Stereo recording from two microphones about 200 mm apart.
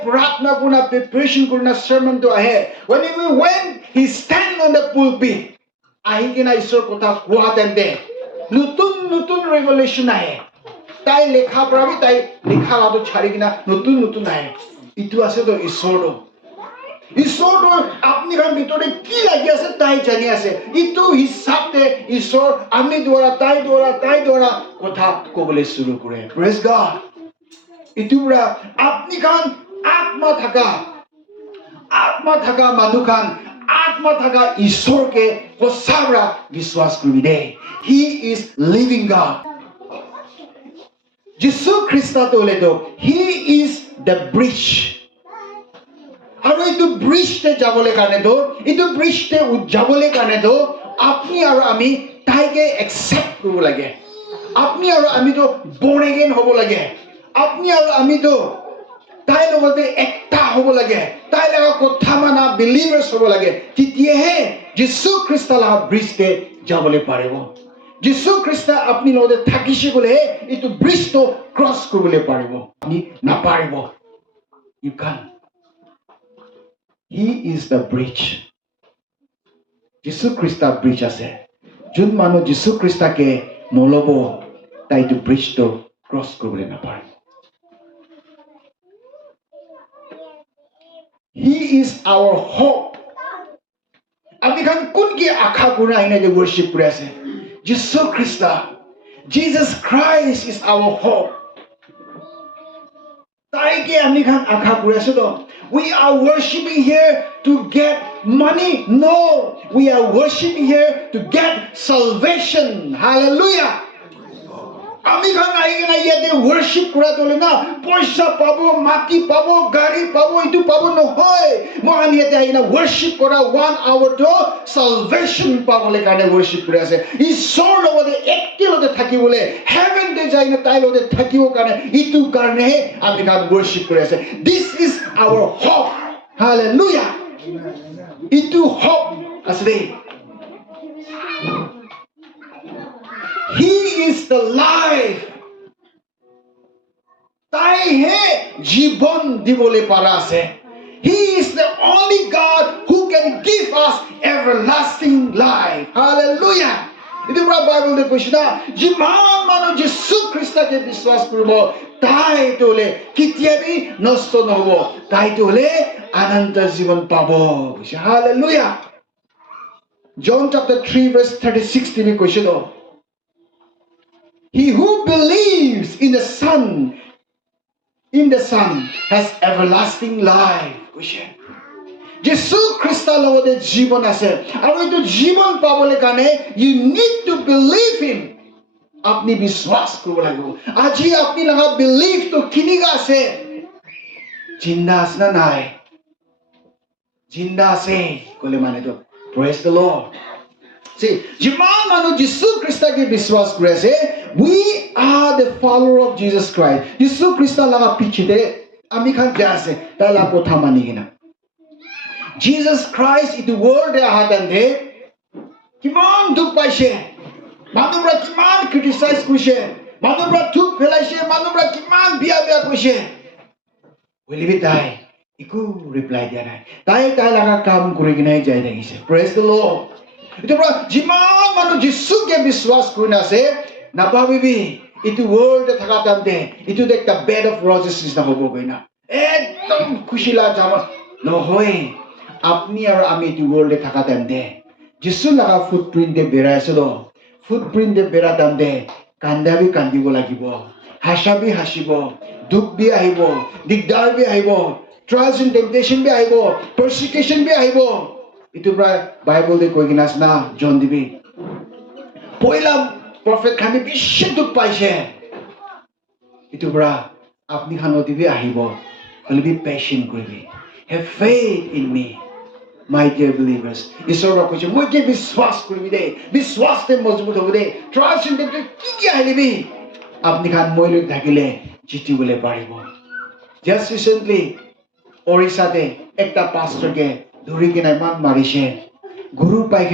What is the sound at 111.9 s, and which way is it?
Speech, 50° right (ahead or behind).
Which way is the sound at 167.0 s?
50° right (ahead or behind).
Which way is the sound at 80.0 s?
50° right (ahead or behind).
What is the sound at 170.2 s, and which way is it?
Speech, 45° right (ahead or behind).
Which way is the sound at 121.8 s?
50° right (ahead or behind).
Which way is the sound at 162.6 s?
45° right (ahead or behind).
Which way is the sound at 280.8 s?
45° right (ahead or behind).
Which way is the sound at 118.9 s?
50° right (ahead or behind).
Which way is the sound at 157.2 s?
50° right (ahead or behind).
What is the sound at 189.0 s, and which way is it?
Speech, 45° right (ahead or behind).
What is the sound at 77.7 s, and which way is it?
Speech, 50° right (ahead or behind).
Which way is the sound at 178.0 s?
50° right (ahead or behind).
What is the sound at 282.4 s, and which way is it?
A man's voice, 50° right (ahead or behind).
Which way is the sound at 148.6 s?
50° right (ahead or behind).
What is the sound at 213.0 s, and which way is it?
Speech, 45° right (ahead or behind).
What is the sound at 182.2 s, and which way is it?
Speech, 50° right (ahead or behind).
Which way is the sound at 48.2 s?
45° right (ahead or behind).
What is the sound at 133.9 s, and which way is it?
A man's voice, 50° right (ahead or behind).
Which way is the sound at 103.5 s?
50° right (ahead or behind).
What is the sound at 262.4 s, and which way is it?
Speech, 50° right (ahead or behind).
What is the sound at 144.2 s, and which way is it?
Speech, 50° right (ahead or behind).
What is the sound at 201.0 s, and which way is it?
Speech, 50° right (ahead or behind).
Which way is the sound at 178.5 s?
50° right (ahead or behind).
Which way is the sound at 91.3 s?
45° right (ahead or behind).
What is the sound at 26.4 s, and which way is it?
Speech, 45° right (ahead or behind).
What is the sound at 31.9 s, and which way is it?
Speech, 50° right (ahead or behind).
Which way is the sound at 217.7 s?
50° right (ahead or behind).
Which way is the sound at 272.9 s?
50° right (ahead or behind).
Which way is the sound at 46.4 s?
50° right (ahead or behind).